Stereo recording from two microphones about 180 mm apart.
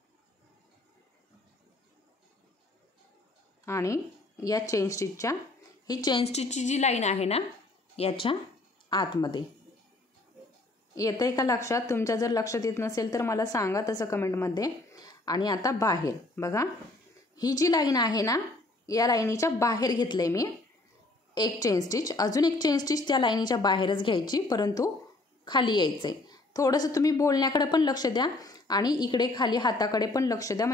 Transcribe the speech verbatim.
आणि या चेन स्टिचच्या ही चेन स्टिचची जी लाईन आहे ना याच्या आतमध्ये. येतंय का लक्षात? तुमच्या जर लक्षात येत नसेल तर मला सांगा तसं कमेंटमध्ये. आणि आता बाहेर बघा, ही जी लाईन आहे ना या लाईनीच्या बाहेर घेतलंय मी एक चेन स्टिच. अजून एक चेन स्टिच त्या लाईनीच्या बाहेरच घ्यायची, परंतु खाली यायचंय. थोडंसं तुम्ही बोलण्याकडे पण लक्ष द्या आणि इकडे खाली हाताकडे पण लक्ष द्या.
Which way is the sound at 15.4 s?
20° left (ahead or behind).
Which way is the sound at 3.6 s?
15° left (ahead or behind).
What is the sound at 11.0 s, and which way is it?
A woman's voice, 20° left (ahead or behind).